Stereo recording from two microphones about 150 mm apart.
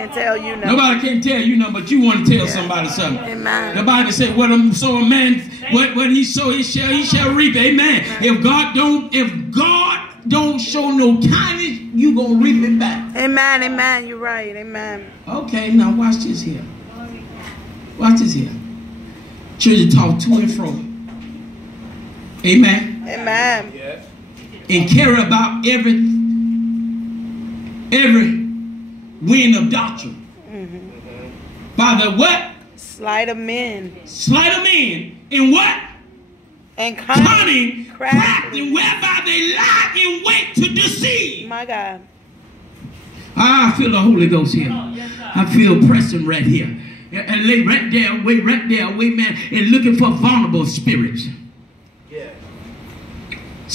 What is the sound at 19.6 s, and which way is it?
A man's voice, 25° right (ahead or behind).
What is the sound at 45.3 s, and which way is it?
A man's voice, 50° left (ahead or behind).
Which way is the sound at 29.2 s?
25° right (ahead or behind).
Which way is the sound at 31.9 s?
25° right (ahead or behind).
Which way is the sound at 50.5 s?
25° right (ahead or behind).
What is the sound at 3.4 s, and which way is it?
A man's voice, 20° right (ahead or behind).